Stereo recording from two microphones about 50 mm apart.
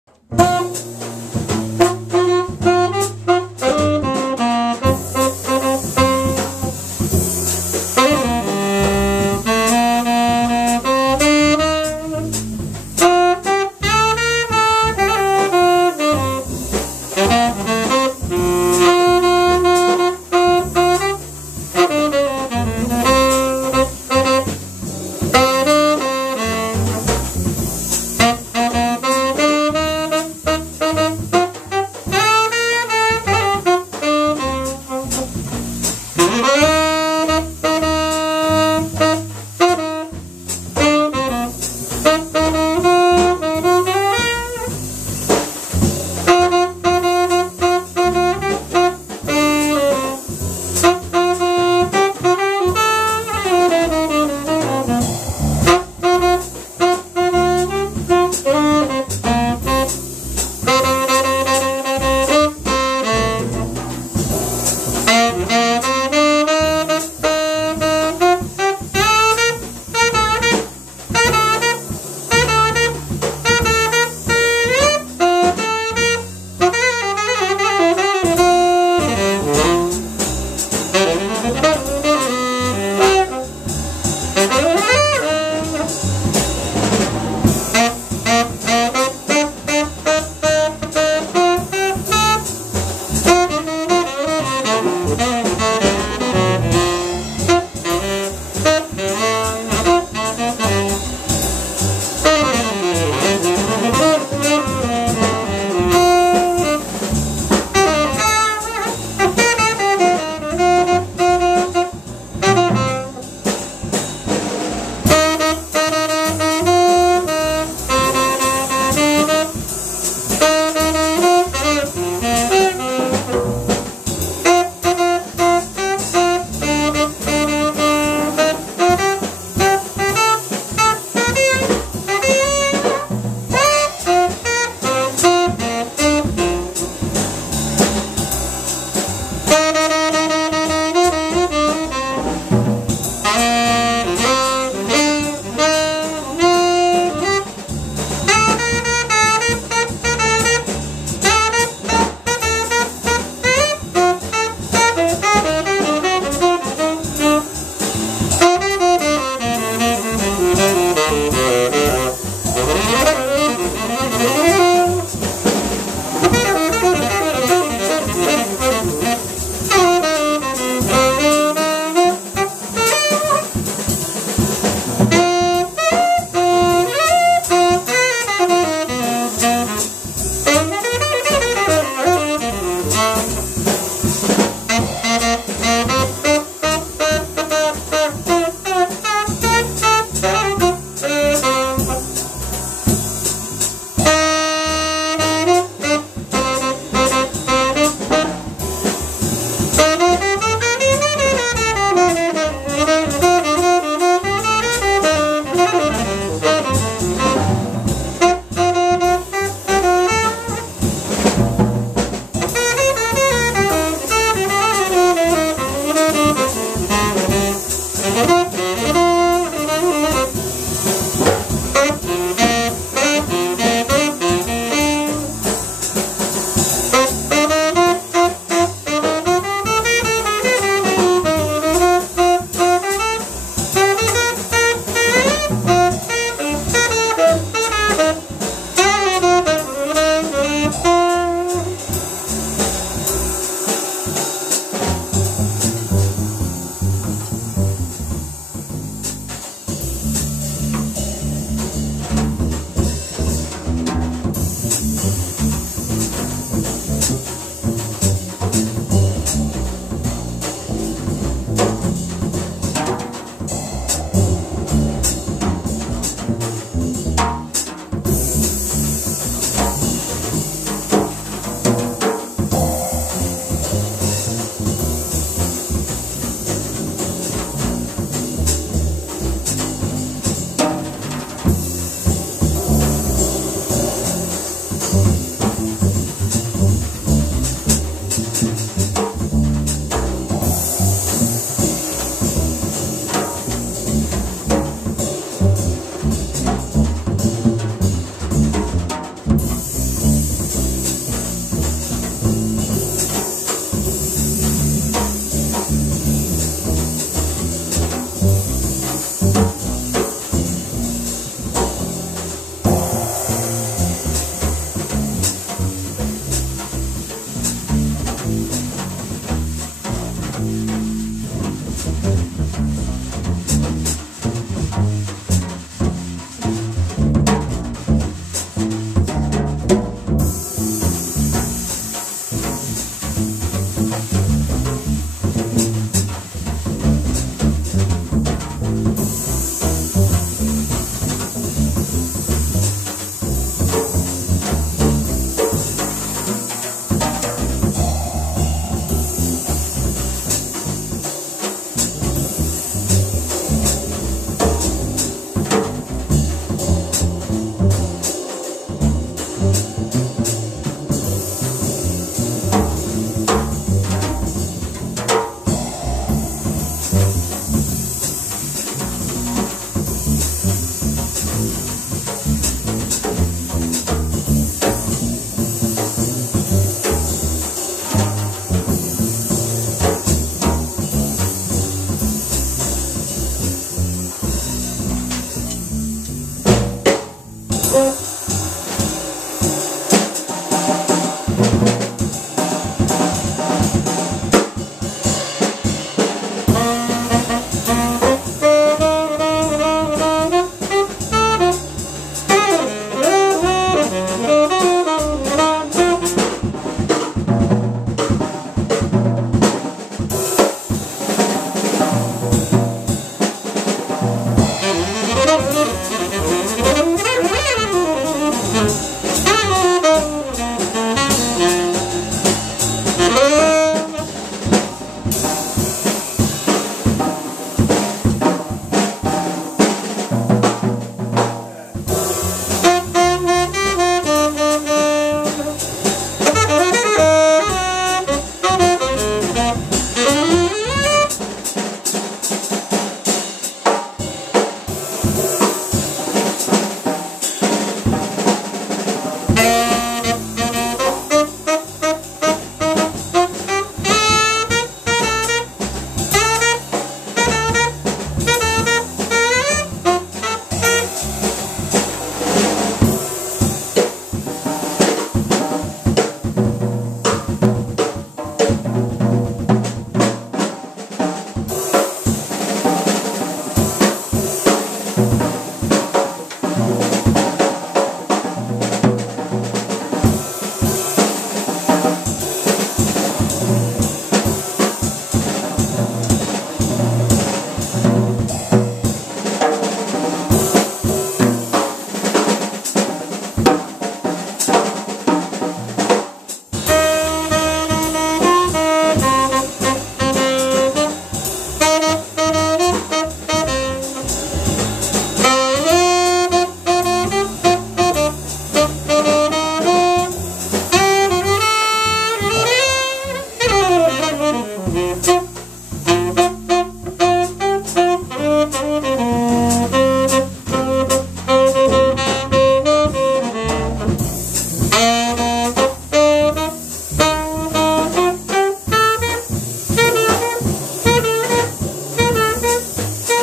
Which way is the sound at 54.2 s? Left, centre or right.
Centre.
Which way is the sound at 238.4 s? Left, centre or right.
Centre.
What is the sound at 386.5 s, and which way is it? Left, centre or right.
Music, centre.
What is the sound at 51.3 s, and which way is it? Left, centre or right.
Saxophone, centre.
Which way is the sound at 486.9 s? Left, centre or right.
Centre.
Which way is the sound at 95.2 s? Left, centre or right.
Centre.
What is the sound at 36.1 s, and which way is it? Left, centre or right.
Saxophone, centre.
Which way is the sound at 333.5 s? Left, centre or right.
Centre.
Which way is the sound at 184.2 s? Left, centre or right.
Centre.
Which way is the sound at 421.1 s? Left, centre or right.
Centre.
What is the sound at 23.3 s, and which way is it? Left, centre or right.
Music, centre.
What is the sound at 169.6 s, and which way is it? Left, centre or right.
Saxophone, centre.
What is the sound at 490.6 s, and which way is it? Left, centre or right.
Music, centre.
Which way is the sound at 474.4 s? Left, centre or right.
Centre.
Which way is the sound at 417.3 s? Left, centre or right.
Centre.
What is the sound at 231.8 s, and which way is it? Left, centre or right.
Music, centre.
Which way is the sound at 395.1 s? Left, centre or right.
Centre.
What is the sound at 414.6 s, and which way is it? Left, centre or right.
Music, centre.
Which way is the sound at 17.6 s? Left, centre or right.
Centre.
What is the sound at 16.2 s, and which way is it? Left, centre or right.
Music, centre.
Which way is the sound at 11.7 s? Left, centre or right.
Centre.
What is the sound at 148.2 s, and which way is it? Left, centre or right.
Music, centre.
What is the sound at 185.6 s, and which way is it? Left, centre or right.
Music, centre.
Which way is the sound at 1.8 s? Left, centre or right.
Right.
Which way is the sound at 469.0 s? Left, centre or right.
Centre.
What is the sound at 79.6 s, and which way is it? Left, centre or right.
Music, centre.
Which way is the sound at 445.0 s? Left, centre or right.
Centre.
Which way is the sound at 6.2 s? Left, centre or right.
Centre.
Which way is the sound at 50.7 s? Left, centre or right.
Centre.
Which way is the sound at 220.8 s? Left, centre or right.
Left.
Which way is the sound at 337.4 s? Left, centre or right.
Centre.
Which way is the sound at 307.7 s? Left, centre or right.
Centre.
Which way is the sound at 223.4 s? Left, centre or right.
Centre.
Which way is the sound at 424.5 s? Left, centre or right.
Centre.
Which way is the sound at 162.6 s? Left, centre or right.
Centre.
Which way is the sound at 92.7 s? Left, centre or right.
Centre.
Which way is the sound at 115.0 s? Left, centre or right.
Centre.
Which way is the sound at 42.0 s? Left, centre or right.
Centre.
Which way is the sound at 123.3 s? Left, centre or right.
Centre.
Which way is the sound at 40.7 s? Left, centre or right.
Centre.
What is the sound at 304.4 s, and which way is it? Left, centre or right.
Music, centre.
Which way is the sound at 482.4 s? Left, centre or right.
Centre.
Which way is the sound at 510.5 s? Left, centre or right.
Centre.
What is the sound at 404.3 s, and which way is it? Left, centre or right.
Music, centre.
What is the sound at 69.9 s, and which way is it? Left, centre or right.
Music, centre.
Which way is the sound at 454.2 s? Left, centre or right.
Centre.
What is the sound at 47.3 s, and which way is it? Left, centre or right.
Music, centre.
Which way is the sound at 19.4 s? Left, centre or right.
Centre.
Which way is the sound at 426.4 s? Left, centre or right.
Centre.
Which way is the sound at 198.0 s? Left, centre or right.
Centre.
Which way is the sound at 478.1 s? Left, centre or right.
Centre.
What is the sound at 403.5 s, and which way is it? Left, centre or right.
Saxophone, centre.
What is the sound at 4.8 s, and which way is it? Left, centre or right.
Music, centre.